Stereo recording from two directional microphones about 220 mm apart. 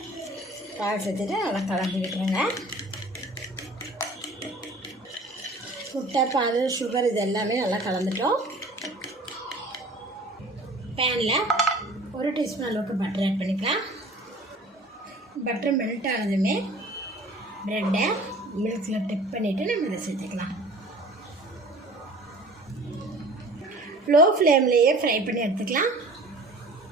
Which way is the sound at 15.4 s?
40° right (ahead or behind).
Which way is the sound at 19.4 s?
35° right (ahead or behind).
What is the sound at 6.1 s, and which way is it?
A woman's voice, 15° right (ahead or behind).